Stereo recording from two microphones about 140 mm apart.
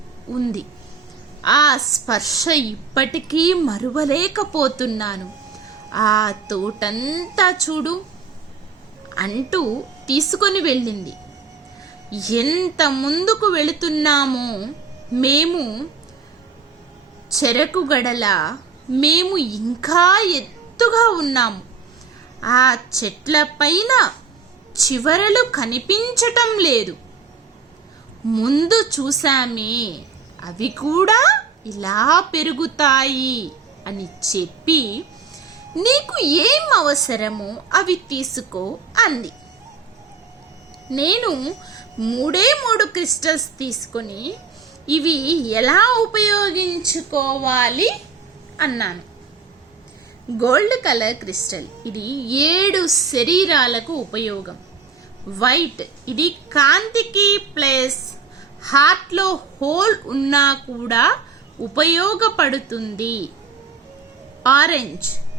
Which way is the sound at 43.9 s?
30° left (ahead or behind).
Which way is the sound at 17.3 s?
25° left (ahead or behind).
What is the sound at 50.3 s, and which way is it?
Speech, 20° left (ahead or behind).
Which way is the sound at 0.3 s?
30° left (ahead or behind).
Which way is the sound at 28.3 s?
25° left (ahead or behind).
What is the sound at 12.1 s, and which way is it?
A woman's voice, 25° left (ahead or behind).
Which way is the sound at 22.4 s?
25° left (ahead or behind).